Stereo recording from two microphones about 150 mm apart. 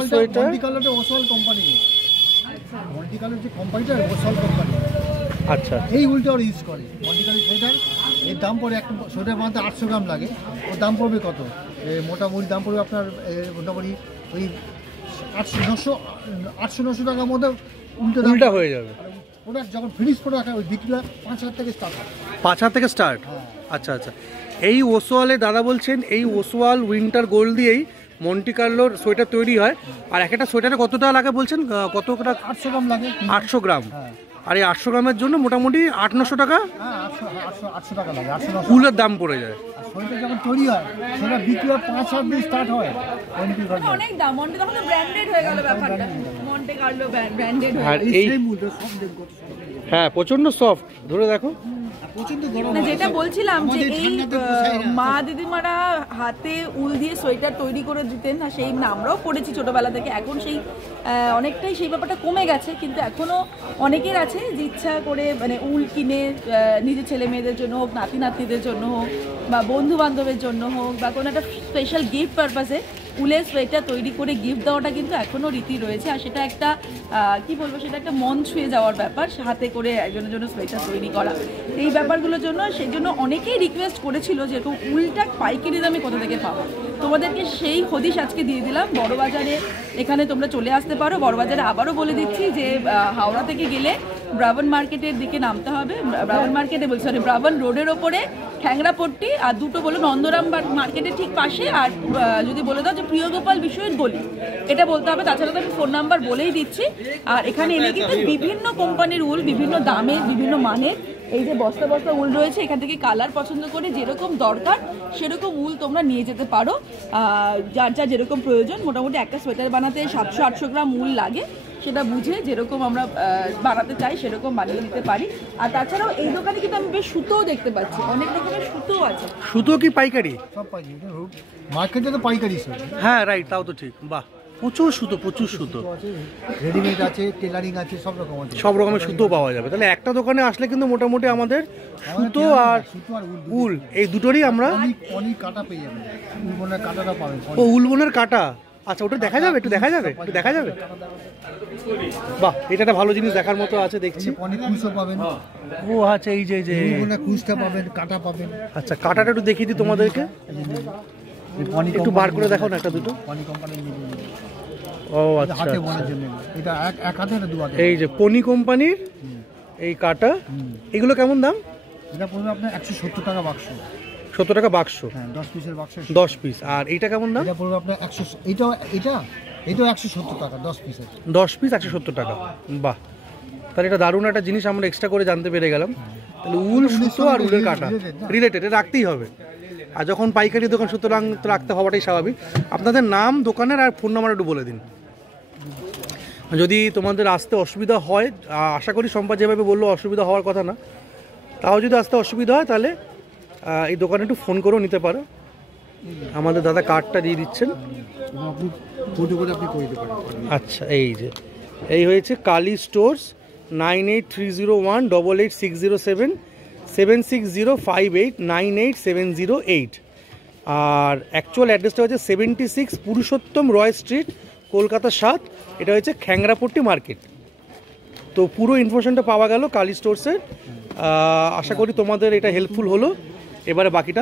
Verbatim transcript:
মন্ডিকালের Oswal company আচ্ছা মন্ডিকালের যে কোম্পানিটা ওসাল কোম্পানি আচ্ছা এই উলটা ওরা ইউজ করে মন্ডিকালের সোয়েটার এর দাম পড়ে একটা সোয়েটার বানাতে আটশো গ্রাম লাগে ওর দাম পড়বে কত মোটামুটি দাম পড়বে আপনার মোটামুটি ওই আটশো নশো আটশো নশো টাকার মধ্যে উল্টা হয়ে যাবে প্রোডাক্ট যখন ফিনিশ প্রোডাক্ট ওই বিক্রিটা পাঁচ হাজার থেকে স্টার্ট পাঁচ হাজার থেকে স্টার্ট আচ্ছা আচ্ছা এই ওসওয়ালে দাদা বলছেন এই ওসওয়াল উইন্টার গোল্ড দিয়েই মন্টি কার্লোর সোয়েটার তৈরি হয় আর একটা সোয়েটারে কত টাকা লাগে বলছেন কত আটশো গ্রাম লাগে আটশো গ্রাম আর এই আটশো গ্রামের জন্য মোটামুটি আট নশো টাকা আটশো টাকা লাগে ফুলের দাম পড়ে যায় সোয়েটার যখন তৈরি হয় সেটা বিক্রি হয় পাঁচ হাজার দিয়ে স্টার্ট হয় অনেক দাম মন্টি তখন তো ব্র্যান্ডেড হয়ে গেল ব্যাপারটা মন্টি কার্লো ব্র্যান্ডেড আর এই হ্যাঁ প্রচন্ড সফট ধরে দেখো যেটা বলছিলাম যে এই মা দিদিমারা হাতে উল দিয়ে সোয়েটার তৈরি করে দিতেন না সেই আমরাও পড়েছি ছোটবেলা থেকে এখন সেই অনেকটাই সেই ব্যাপারটা কমে গেছে কিন্তু এখনো অনেকের আছে যে ইচ্ছা করে মানে উল কিনে নিজের ছেলে মেয়েদের জন্য হোক নাতি নাতনিদের জন্য হোক বা বন্ধু বান্ধবের জন্য হোক বা কোনো একটা স্পেশাল গিফট পারপাসে উলের সোয়েটার তৈরি করে গিফট দেওয়াটা কিন্তু এখনও রীতি রয়েছে আর সেটা একটা কি বলবো সেটা একটা মন ছুঁয়ে যাওয়ার ব্যাপার হাতে করে একজনের জন্য সোয়েটার তৈরি করা এই ব্যাপারগুলোর জন্য সেই জন্য অনেকেই রিকোয়েস্ট করেছিল যে এরকম উলটা পাইকারি দামে কোথা থেকে পাবো তোমাদেরকে সেই হদিশ আজকে দিয়ে দিলাম বড়বাজারে এখানে তোমরা চলে আসতে পারো বড়বাজারে আবারও বলে দিচ্ছি যে হাওড়া থেকে গেলে ব্রাভন মার্কেটের দিকে নামতে হবে ব্রাভন মার্কেটে বলছি সরি ব্রাভন রোডের ওপরে ঠ্যাংরাপট্টি আর দুটো বলো নন্দরাম মার্কেটের ঠিক পাশে আর যদি বলে দাও যে প্রিয়গোপাল বিষয়ের গলি এটা বলতে হবে তাছাড়া তো আমি ফোন নাম্বার বলেই দিচ্ছি আর এখানে এলে কিন্তু বিভিন্ন কোম্পানির উল বিভিন্ন দামে বিভিন্ন মানের এই যে বস্তা বস্তা উল রয়েছে এখান থেকে কালার পছন্দ করে যেরকম দরকার সেরকম উল তোমরা নিয়ে যেতে পারো যার যার যেরকম প্রয়োজন মোটামুটি একটা সোয়েটার বানাতে সাতশো আটশো গ্রাম উল লাগে সেটা বুঝে যেরকম আমরা বানাতে চাই সেরকম বানিয়ে নিতে পারি আর তাছাড়াও এই দোকানে কিন্তু আমি বেশ সুতোও দেখতে পাচ্ছি অনেক রকমের সুতো আছে সুতো কি পাইকারি সব পাইকারি মার্কেটে তো পাইকারি সব হ্যাঁ রাইট তাও তো ঠিক বাহ প্রচুর সুতো প্রচুর সুতো রেডিমেড আছে টেলারিং আছে সব রকম আছে সব রকমের সুতো পাওয়া যাবে তাহলে একটা দোকানে আসলে কিন্তু মোটামুটি আমাদের সুতো আর উল এই দুটোরই আমরা অনেক কাটা পেয়ে যাবে উলবনের কাটাটা পাবেন ও উলবনের কাটা আচ্ছা ওটা দেখা যাবে একটু দেখা যাবে একটু দেখা যাবে বাহ এটা একটা ভালো জিনিস দেখার মতো আছে দেখছি অনেক কুচও পাবেন ও আচ্ছা এই যে যে উলবনের কুচটা পাবেন কাটা পাবেন আচ্ছা কাটাটা একটু দেখিয়ে দিই তোমাদেরকে একটু বার করে দেখাও না একটা দুটো পনি কোম্পানির ও আচ্ছা হাতে বোনার জন্য এটা এক এক হাতে না দু হাতে এই যে পনি কোম্পানির এই কাটা এগুলো কেমন দাম এটা পড়বে আপনার একশো সত্তর টাকা বাক্স সত্তর টাকা বাক্স হ্যাঁ দশ পিসের বাক্স দশ পিস আর এইটা কেমন দাম এটা পড়বে আপনার একশো এটা এটা এটাও একশো সত্তর টাকা দশ পিসের দশ পিস একশো সত্তর টাকা বাহ তাহলে এটা দারুণ একটা জিনিস আমরা এক্সট্রা করে জানতে পেরে গেলাম তাহলে উল সুতো আর উলের কাটা রিলেটেড রাখতেই হবে আর যখন পাইকারি দোকান সুতরাং রাখতে হওয়াটাই স্বাভাবিক আপনাদের নাম দোকানের আর ফোন নাম্বার একটু বলে দিন যদি তোমাদের আসতে অসুবিধা হয় আশা করি সম্পা যেভাবে বললো অসুবিধা হওয়ার কথা না তাও যদি আসতে অসুবিধা হয় তাহলে এই দোকানে একটু ফোন করেও নিতে পারো আমাদের দাদা কার্ডটা দিয়ে দিচ্ছেন আচ্ছা এই যে এই হয়েছে Kali stores nine eight three zero one double eight six zero seven seven six zero five eight nine eight seven zero eight আর অ্যাকচুয়াল অ্যাড্রেসটা হচ্ছে সেভেন্টি সিক্স পুরুষোত্তম রয় স্ট্রিট কলকাতা সাত এটা হচ্ছে খ্যাংরাপট্টি মার্কেট তো পুরো ইনফরমেশনটা পাওয়া গেল কালী স্টোর্সের আশা করি তোমাদের এটা হেল্পফুল হলো এবারে বাকিটা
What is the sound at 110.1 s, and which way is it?
A woman's voice, 15° right (ahead or behind).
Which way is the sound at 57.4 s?
25° left (ahead or behind).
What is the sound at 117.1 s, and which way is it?
A woman's voice, 40° right (ahead or behind).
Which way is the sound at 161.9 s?
5° left (ahead or behind).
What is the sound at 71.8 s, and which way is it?
A woman's voice, 5° left (ahead or behind).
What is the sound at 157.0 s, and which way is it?
Speech, 90° left.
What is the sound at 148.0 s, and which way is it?
Speech, 20° left (ahead or behind).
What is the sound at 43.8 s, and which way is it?
A woman's voice, 30° right (ahead or behind).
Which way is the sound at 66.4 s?
5° left (ahead or behind).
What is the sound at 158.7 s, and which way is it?
A man's voice, 20° left (ahead or behind).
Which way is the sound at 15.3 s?
30° left (ahead or behind).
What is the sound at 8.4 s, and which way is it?
A man's voice, 30° left (ahead or behind).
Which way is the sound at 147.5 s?
35° left (ahead or behind).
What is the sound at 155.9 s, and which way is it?
A man's voice, 10° left (ahead or behind).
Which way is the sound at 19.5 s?
30° left (ahead or behind).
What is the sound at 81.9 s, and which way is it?
A woman's voice, 5° left (ahead or behind).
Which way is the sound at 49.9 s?
10° left (ahead or behind).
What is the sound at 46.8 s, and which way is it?
Speech, 50° right (ahead or behind).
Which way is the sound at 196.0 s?
15° left (ahead or behind).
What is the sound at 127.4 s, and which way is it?
A woman's voice, 35° right (ahead or behind).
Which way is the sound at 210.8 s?
10° left (ahead or behind).